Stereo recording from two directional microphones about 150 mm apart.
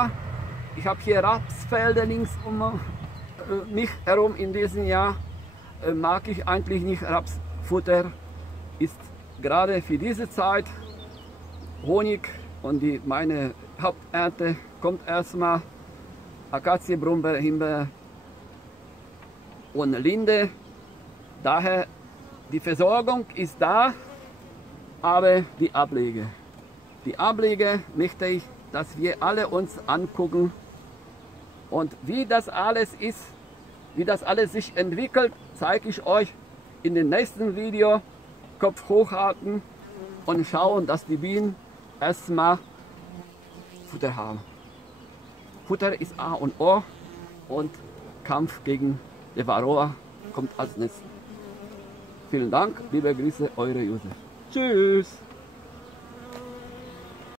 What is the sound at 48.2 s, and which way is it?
Speech, 20° left (ahead or behind).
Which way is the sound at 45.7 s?
20° left (ahead or behind).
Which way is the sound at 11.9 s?
20° left (ahead or behind).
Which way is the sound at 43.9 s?
20° left (ahead or behind).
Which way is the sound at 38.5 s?
20° left (ahead or behind).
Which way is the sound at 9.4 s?
15° left (ahead or behind).